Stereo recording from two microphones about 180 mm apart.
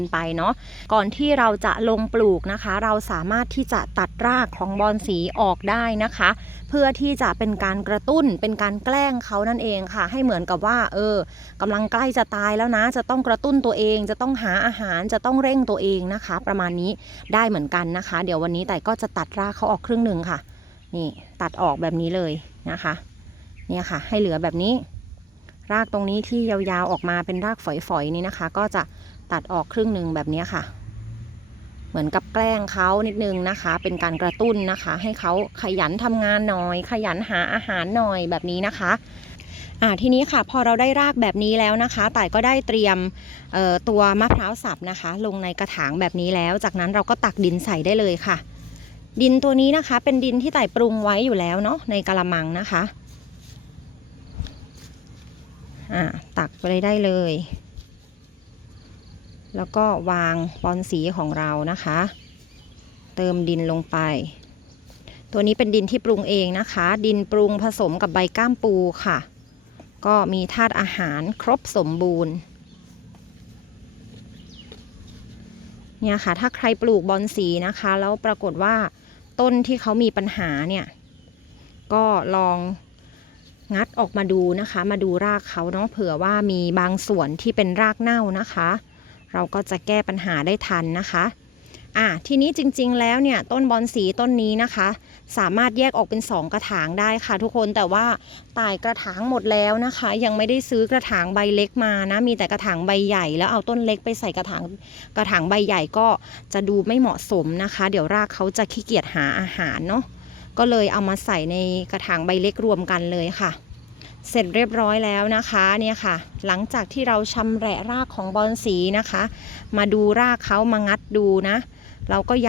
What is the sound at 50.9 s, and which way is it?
Speech, 25° left (ahead or behind).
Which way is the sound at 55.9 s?
45° left (ahead or behind).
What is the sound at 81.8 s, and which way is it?
Speech, 55° left (ahead or behind).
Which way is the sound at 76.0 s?
60° left (ahead or behind).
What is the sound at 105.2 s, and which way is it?
A woman's voice, 45° left (ahead or behind).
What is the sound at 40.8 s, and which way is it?
Speech, 40° left (ahead or behind).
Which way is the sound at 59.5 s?
45° left (ahead or behind).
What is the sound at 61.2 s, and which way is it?
A woman's voice, 45° left (ahead or behind).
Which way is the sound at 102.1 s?
50° left (ahead or behind).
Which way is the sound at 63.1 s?
50° left (ahead or behind).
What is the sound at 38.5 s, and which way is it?
Speech, centre (ahead or behind).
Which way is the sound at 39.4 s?
40° left (ahead or behind).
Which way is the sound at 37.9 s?
15° left (ahead or behind).